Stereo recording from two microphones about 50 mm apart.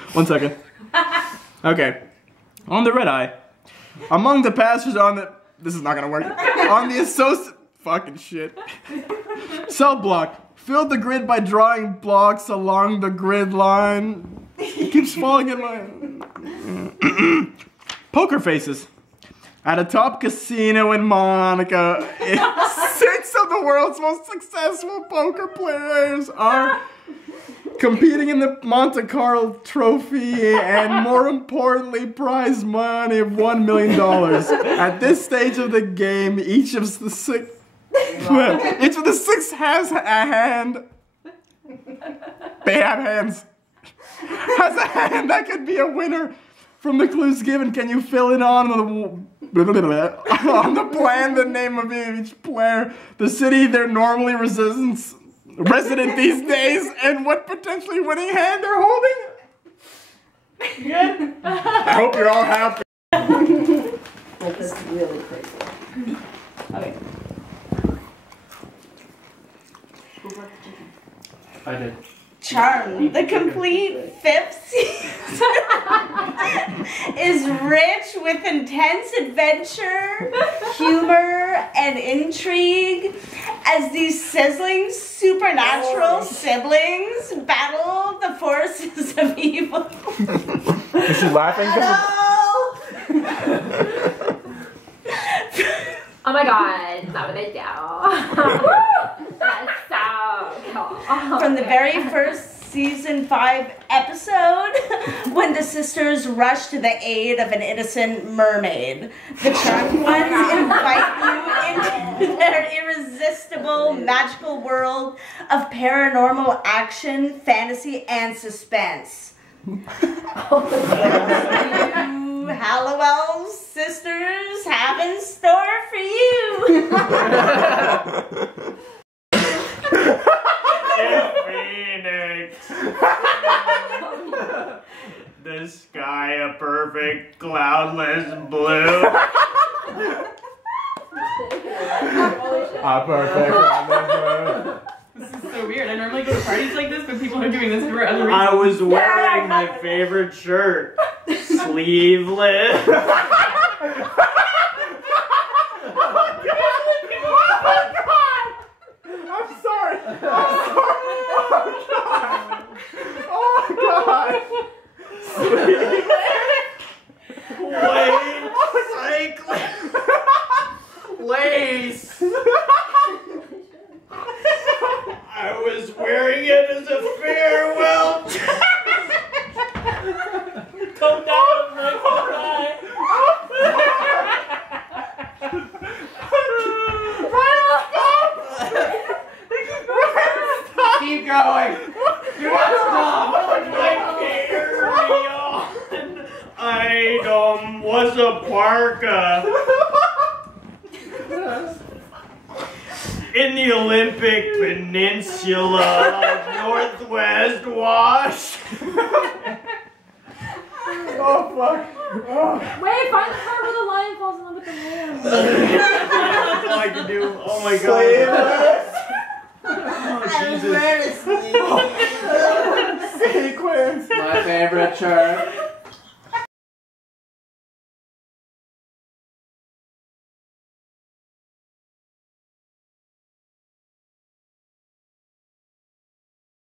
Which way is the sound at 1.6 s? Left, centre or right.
Centre.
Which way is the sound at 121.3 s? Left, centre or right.
Right.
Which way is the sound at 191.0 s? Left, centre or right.
Centre.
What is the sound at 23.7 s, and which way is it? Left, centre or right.
A child's voice, centre.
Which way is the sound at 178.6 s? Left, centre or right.
Left.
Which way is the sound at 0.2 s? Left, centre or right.
Centre.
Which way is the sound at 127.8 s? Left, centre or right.
Right.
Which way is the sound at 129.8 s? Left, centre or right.
Right.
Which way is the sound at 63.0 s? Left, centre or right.
Left.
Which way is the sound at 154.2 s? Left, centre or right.
Right.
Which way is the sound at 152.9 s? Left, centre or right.
Right.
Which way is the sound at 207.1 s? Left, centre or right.
Centre.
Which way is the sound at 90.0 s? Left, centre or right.
Right.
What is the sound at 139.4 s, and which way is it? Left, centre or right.
Laughter, right.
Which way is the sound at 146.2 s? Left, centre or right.
Centre.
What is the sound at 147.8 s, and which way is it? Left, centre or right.
A woman's voice, centre.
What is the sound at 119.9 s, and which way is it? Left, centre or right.
Chuckle, right.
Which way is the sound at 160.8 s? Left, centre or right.
Right.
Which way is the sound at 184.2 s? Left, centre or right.
Left.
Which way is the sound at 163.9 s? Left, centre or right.
Right.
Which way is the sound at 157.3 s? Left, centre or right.
Right.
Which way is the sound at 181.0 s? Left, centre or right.
Left.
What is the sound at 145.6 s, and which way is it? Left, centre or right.
Speech, centre.